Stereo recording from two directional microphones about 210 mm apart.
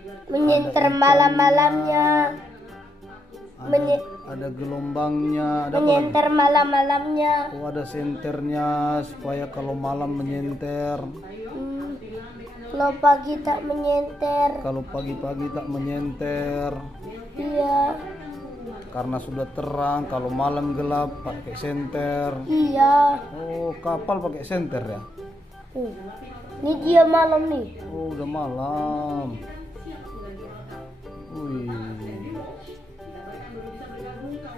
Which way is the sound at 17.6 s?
5° right (ahead or behind).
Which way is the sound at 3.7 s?
20° right (ahead or behind).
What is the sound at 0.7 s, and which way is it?
A child's voice, 15° right (ahead or behind).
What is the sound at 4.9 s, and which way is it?
Music, 5° left (ahead or behind).